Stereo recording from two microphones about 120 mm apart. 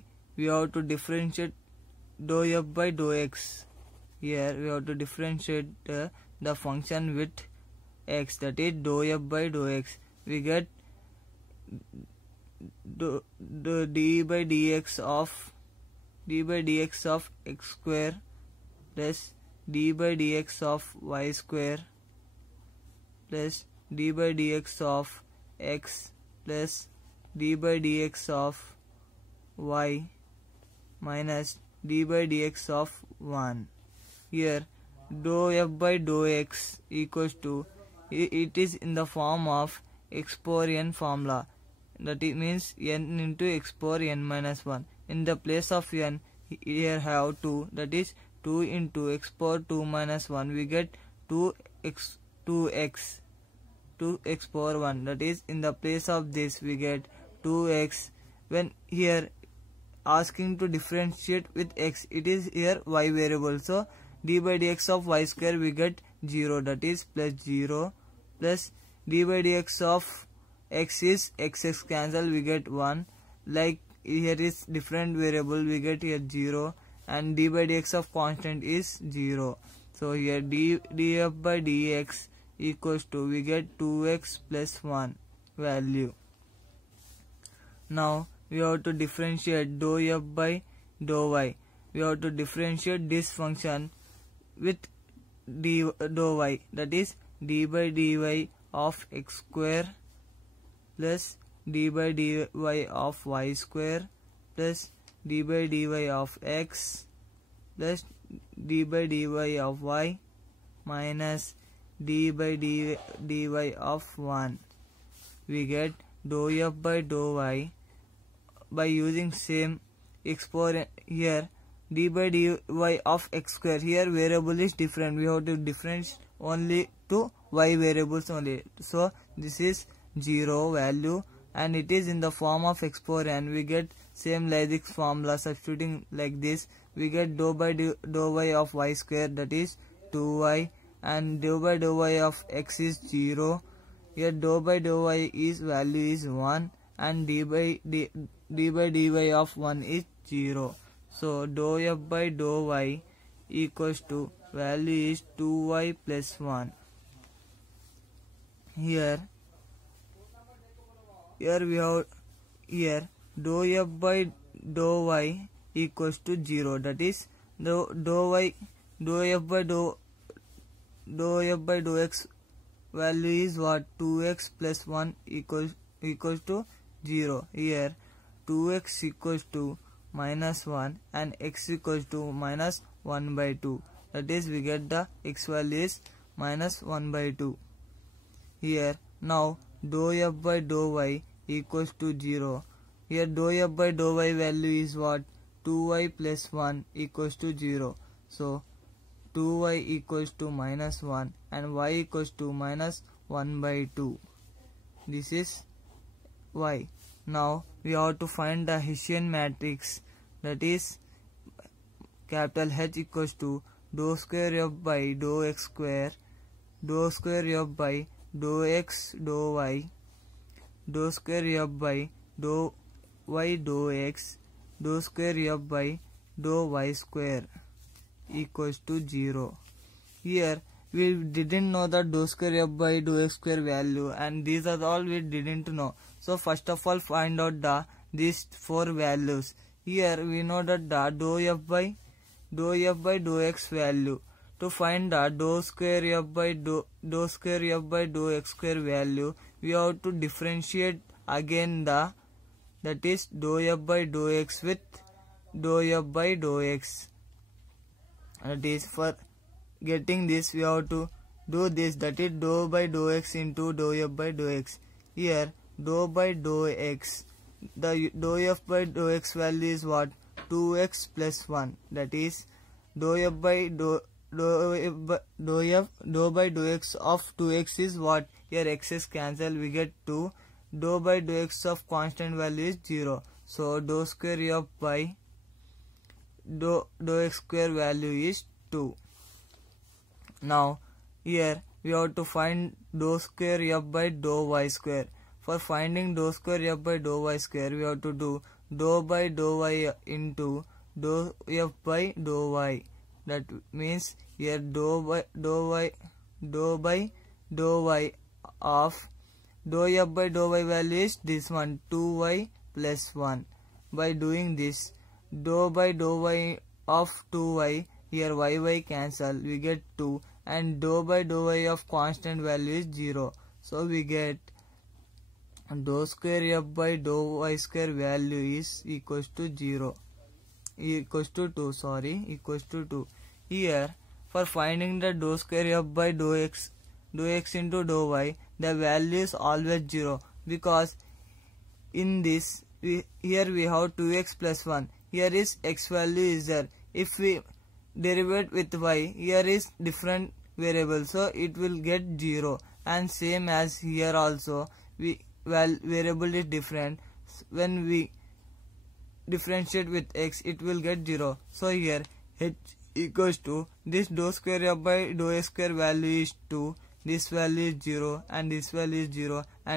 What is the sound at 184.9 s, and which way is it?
Speech, 20° left (ahead or behind).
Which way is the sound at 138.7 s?
25° left (ahead or behind).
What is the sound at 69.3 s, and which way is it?
Speech, 25° left (ahead or behind).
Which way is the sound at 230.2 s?
25° left (ahead or behind).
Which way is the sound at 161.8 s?
20° left (ahead or behind).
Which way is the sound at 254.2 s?
25° left (ahead or behind).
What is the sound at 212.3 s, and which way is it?
Speech, 25° left (ahead or behind).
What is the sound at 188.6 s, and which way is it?
Speech, 25° left (ahead or behind).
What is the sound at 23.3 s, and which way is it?
Speech, 15° left (ahead or behind).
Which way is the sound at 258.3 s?
20° left (ahead or behind).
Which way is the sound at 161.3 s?
25° left (ahead or behind).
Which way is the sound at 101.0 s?
20° left (ahead or behind).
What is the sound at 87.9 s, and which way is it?
Speech, 20° left (ahead or behind).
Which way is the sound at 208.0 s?
25° left (ahead or behind).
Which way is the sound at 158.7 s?
25° left (ahead or behind).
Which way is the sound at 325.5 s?
30° left (ahead or behind).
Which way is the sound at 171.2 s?
25° left (ahead or behind).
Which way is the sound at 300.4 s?
30° left (ahead or behind).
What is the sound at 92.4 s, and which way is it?
Speech, 15° left (ahead or behind).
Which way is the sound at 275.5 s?
40° left (ahead or behind).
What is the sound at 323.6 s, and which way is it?
Speech, 30° left (ahead or behind).